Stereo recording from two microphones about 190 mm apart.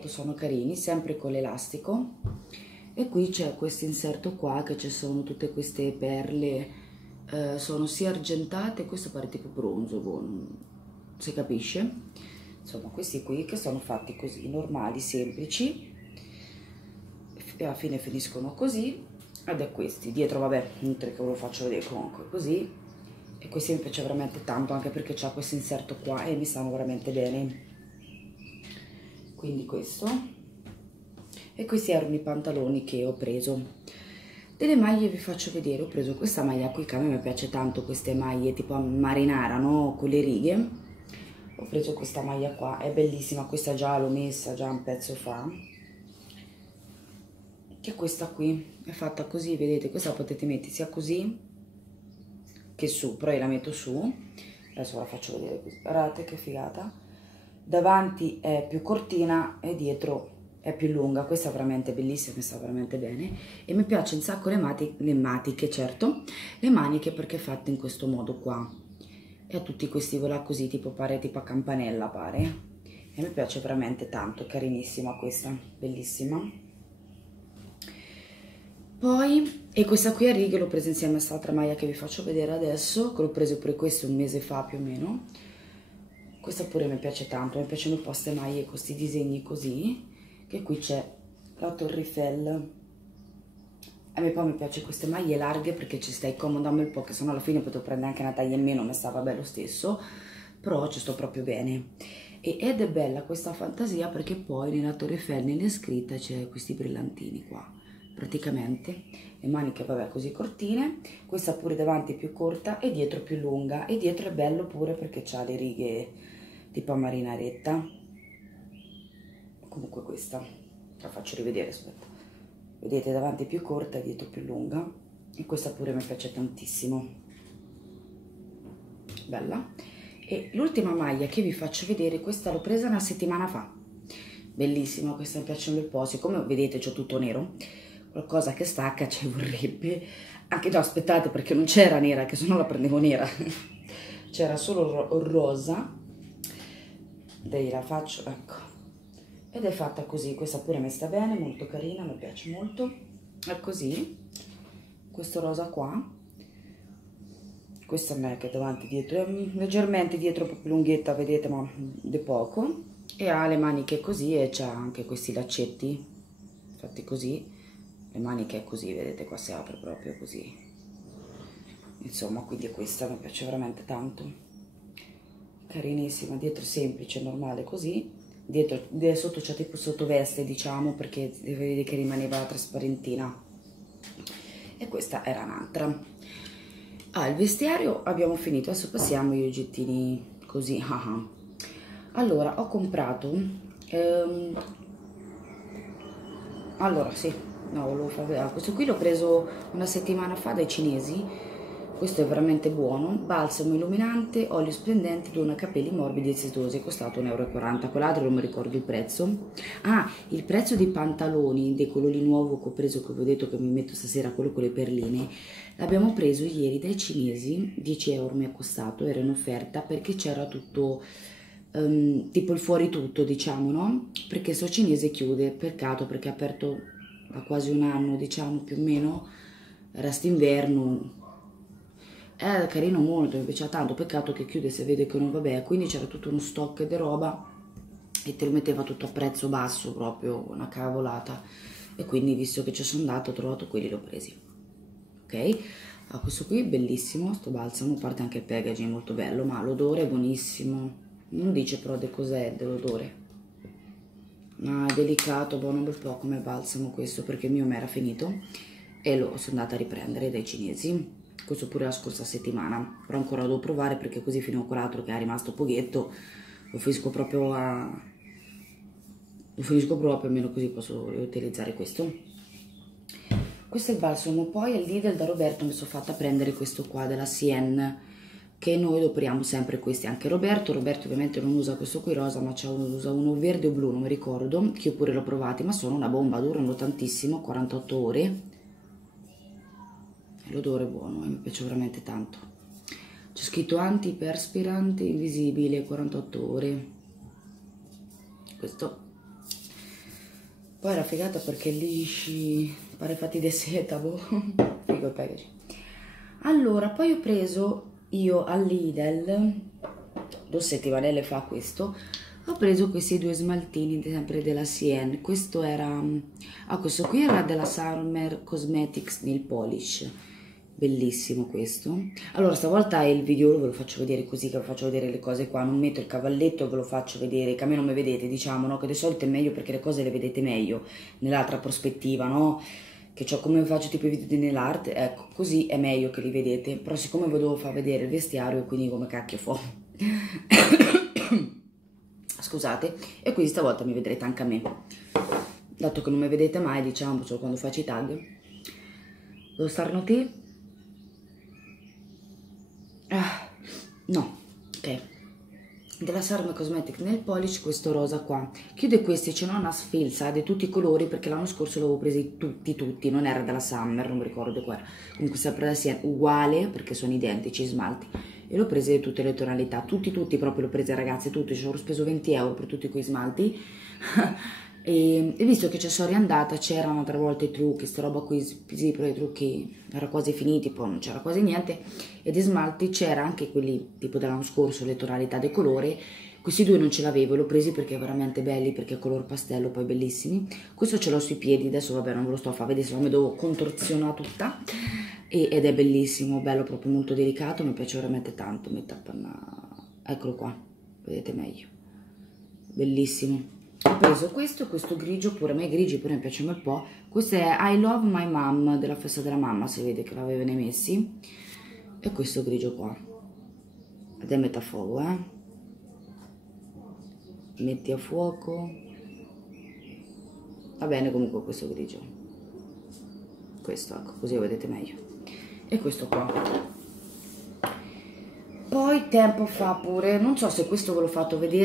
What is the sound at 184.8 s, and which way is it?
Speech, centre (ahead or behind).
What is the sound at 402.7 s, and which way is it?
Speech, centre (ahead or behind).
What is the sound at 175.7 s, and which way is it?
Speech, 10° right (ahead or behind).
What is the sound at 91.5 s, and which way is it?
Speech, 20° right (ahead or behind).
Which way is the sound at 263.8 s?
Centre (ahead or behind).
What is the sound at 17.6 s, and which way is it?
Speech, centre (ahead or behind).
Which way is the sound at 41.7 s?
Centre (ahead or behind).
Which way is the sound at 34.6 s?
Centre (ahead or behind).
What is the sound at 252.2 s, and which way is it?
Speech, 5° right (ahead or behind).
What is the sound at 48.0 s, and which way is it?
Speech, centre (ahead or behind).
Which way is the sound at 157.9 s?
5° right (ahead or behind).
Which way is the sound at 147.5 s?
Centre (ahead or behind).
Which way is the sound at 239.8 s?
Centre (ahead or behind).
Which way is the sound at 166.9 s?
Centre (ahead or behind).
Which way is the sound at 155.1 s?
15° right (ahead or behind).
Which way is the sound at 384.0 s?
10° right (ahead or behind).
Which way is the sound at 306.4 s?
5° right (ahead or behind).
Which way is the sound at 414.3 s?
Centre (ahead or behind).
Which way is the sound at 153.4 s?
Centre (ahead or behind).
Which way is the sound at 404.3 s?
15° right (ahead or behind).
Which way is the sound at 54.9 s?
10° right (ahead or behind).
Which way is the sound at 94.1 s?
15° right (ahead or behind).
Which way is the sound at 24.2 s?
5° right (ahead or behind).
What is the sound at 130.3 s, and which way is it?
Speech, 5° right (ahead or behind).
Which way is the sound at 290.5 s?
Centre (ahead or behind).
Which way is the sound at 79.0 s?
Centre (ahead or behind).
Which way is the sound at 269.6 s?
Centre (ahead or behind).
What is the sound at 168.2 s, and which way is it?
Speech, centre (ahead or behind).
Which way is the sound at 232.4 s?
5° right (ahead or behind).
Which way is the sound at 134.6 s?
Centre (ahead or behind).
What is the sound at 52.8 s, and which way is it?
Speech, centre (ahead or behind).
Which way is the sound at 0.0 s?
Centre (ahead or behind).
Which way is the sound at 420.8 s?
Centre (ahead or behind).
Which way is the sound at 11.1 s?
5° left (ahead or behind).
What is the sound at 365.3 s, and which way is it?
Speech, centre (ahead or behind).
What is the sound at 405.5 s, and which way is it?
Speech, centre (ahead or behind).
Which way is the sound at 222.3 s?
5° right (ahead or behind).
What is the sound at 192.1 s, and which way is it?
Speech, 5° right (ahead or behind).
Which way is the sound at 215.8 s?
Centre (ahead or behind).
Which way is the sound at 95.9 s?
Centre (ahead or behind).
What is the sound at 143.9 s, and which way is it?
Speech, centre (ahead or behind).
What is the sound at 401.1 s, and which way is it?
Speech, centre (ahead or behind).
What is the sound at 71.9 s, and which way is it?
A woman's voice, 10° right (ahead or behind).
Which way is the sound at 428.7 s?
10° right (ahead or behind).